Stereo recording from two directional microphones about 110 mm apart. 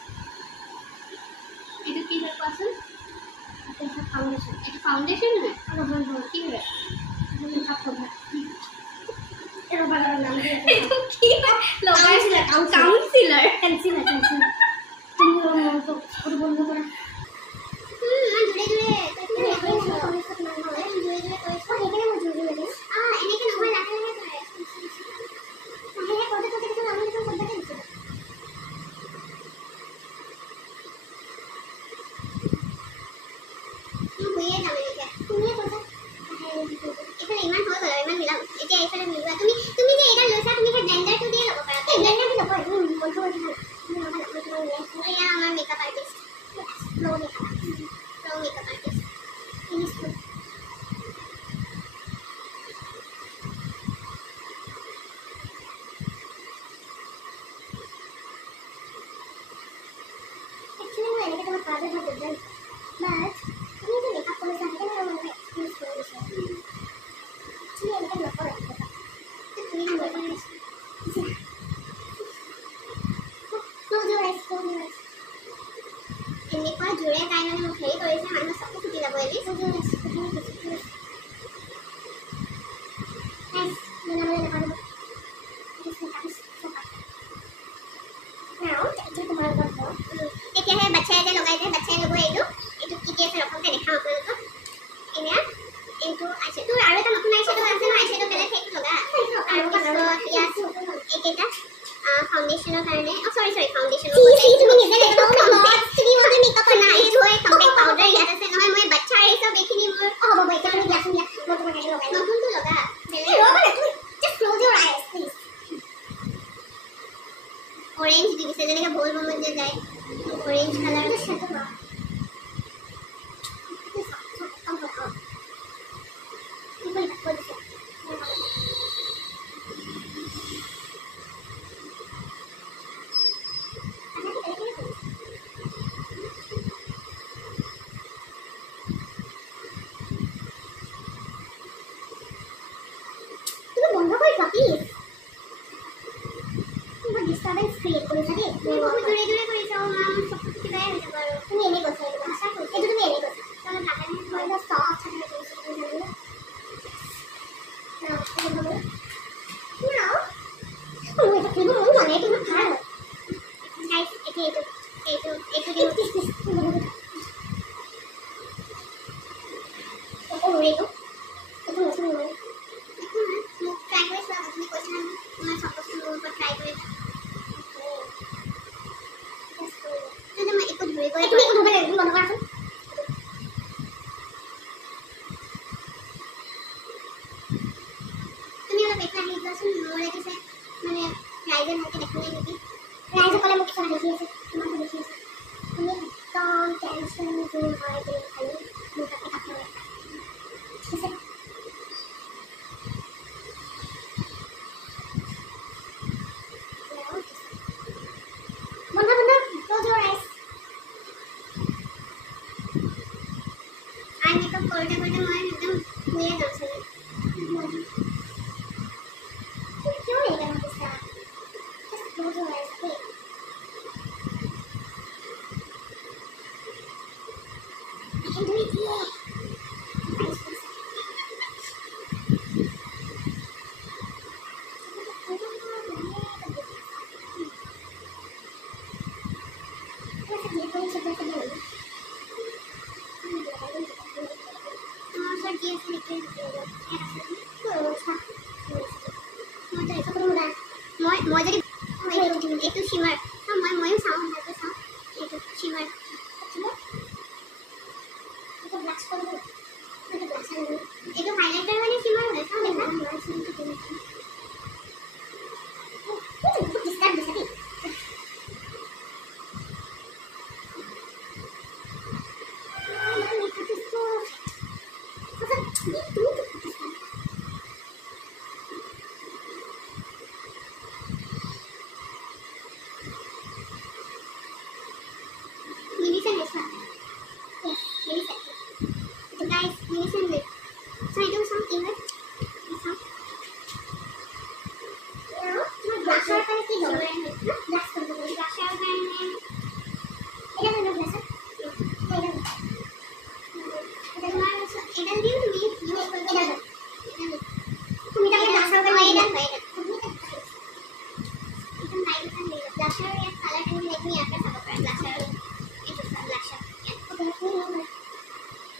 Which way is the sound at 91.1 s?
20° left (ahead or behind).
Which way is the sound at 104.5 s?
55° left (ahead or behind).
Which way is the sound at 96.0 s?
15° left (ahead or behind).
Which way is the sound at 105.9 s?
70° left (ahead or behind).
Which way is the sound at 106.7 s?
20° left (ahead or behind).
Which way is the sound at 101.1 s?
15° left (ahead or behind).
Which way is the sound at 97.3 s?
25° left (ahead or behind).